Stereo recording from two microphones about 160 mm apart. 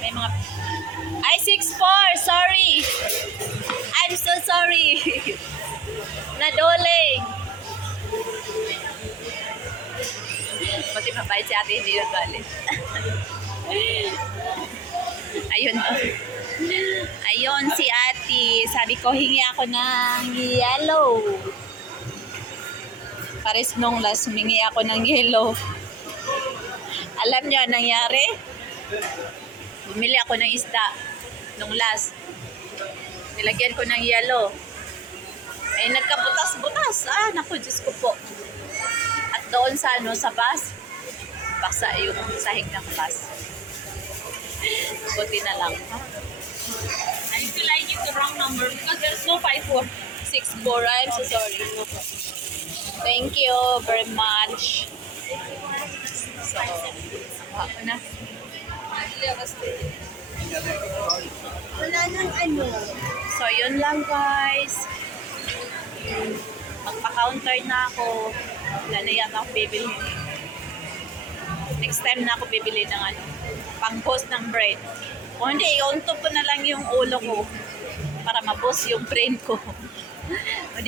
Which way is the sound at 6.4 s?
5° left (ahead or behind).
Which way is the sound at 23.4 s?
35° left (ahead or behind).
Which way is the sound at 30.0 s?
10° left (ahead or behind).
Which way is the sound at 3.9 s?
Centre (ahead or behind).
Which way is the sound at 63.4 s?
5° left (ahead or behind).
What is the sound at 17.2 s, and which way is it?
A woman's voice, 20° left (ahead or behind).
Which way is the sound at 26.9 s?
35° left (ahead or behind).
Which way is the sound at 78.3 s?
10° left (ahead or behind).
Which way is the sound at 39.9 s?
15° left (ahead or behind).